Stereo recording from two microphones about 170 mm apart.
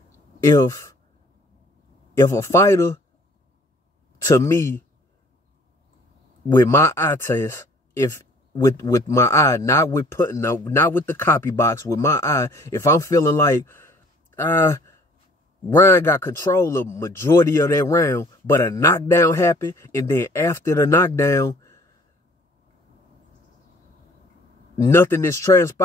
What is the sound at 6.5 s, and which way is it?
Speech, 15° left (ahead or behind).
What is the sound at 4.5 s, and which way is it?
Speech, 15° left (ahead or behind).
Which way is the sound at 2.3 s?
15° left (ahead or behind).